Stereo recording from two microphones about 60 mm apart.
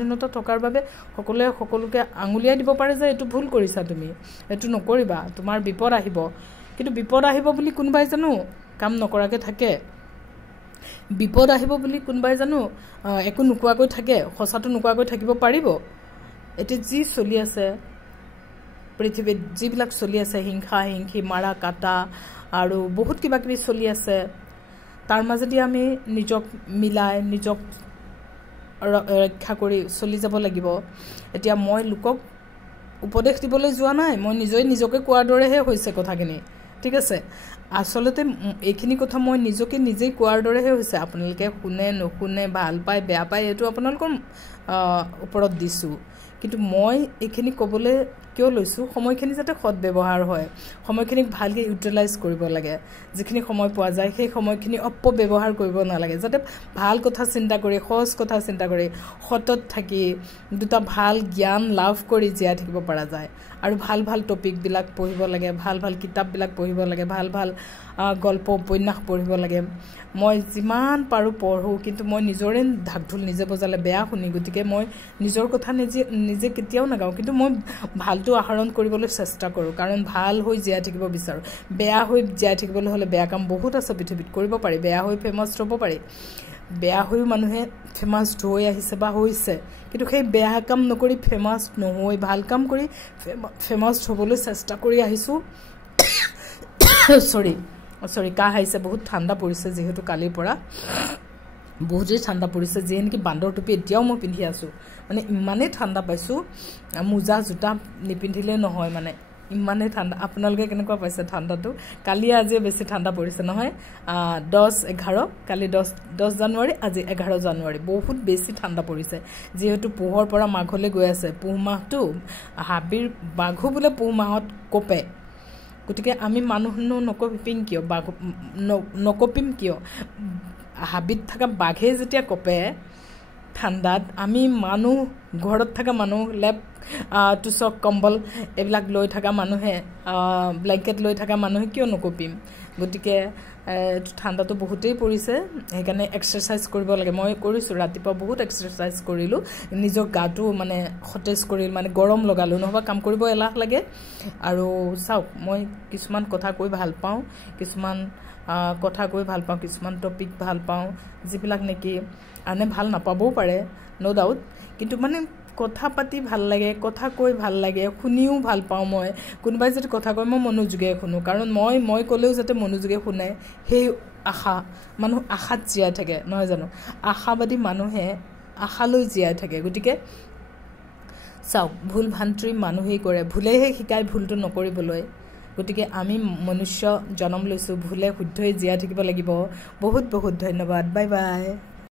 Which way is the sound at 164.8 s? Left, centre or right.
Left.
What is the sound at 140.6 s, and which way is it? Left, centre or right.
Speech, left.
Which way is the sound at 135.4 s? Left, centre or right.
Left.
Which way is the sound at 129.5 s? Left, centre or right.
Left.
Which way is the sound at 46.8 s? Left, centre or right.
Left.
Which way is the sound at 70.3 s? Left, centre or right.
Left.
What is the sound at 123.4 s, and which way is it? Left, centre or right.
A woman's voice, left.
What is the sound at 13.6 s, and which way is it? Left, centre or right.
Speech, left.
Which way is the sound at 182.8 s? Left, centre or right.
Left.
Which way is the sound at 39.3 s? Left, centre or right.
Left.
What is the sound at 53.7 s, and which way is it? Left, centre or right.
A woman's voice, left.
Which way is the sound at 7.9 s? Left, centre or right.
Left.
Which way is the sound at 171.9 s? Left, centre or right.
Left.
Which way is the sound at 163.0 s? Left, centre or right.
Left.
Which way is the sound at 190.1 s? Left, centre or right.
Left.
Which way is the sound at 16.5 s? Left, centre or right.
Left.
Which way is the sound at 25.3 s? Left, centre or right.
Left.